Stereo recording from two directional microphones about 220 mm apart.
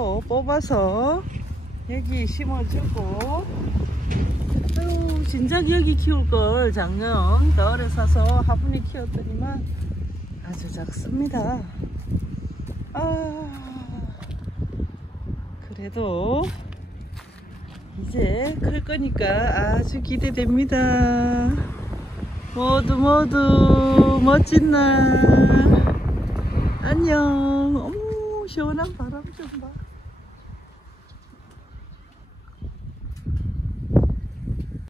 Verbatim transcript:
뽑아서 여기 심어주고, 아유, 진작 여기 키울걸. 작년 가을에 사서 화분에 키웠더니만 아주 작습니다. 아, 그래도 이제 클 거니까 아주 기대됩니다. 모두 모두 멋진 날 안녕. 어머, 시원한 바람 좀 봐.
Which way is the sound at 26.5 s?
45° left (ahead or behind).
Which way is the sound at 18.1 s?
25° left (ahead or behind).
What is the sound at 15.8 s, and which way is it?
Speech, 25° left (ahead or behind).